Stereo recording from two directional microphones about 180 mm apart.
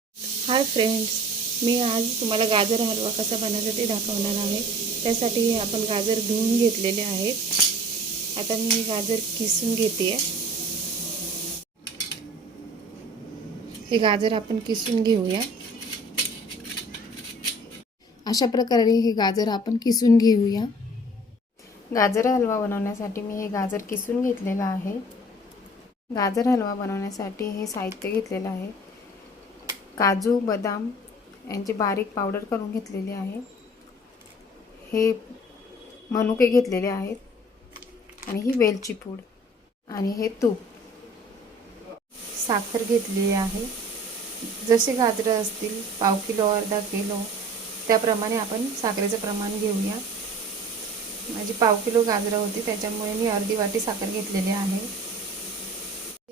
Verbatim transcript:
Hi friends, मी आज तुम्हाला गाजर हलवा कसा बनायचा ते दाखवणार आहे। त्यासाठी आपण गाजर धुवून घेतलेले आहेत। आता मी गाजर किसून घेते। हे गाजर आपण किसून घेऊया। अशा प्रकारे हे गाजर आपण किसून घेऊया। गाजर हलवा बनवण्यासाठी मी हे गाजर किसून घेतलेला आहे। गाजर हलवा बनवण्यासाठी हे साहित्य घेतलेलं आहे। काजू, बदाम यांची बारीक पावडर करून घेतलेली आहे। हे मनुके घेतलेले आहेत आणि ही वेलची पूड आणि हे तूप, साखर घेतलेली आहे। जसे गाजर असतील पाव किलो अर्धा किलो त्याप्रमाणे आपण साखरेचं प्रमाण घेऊया। माझी पाव किलो गाजर होती त्याच्यामुळे मी अर्धी वाटी साखर घेतलेली आहे।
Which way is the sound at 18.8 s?
20° left (ahead or behind).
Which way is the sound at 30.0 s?
20° left (ahead or behind).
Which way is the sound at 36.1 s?
15° left (ahead or behind).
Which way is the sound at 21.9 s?
15° left (ahead or behind).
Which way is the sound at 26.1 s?
20° left (ahead or behind).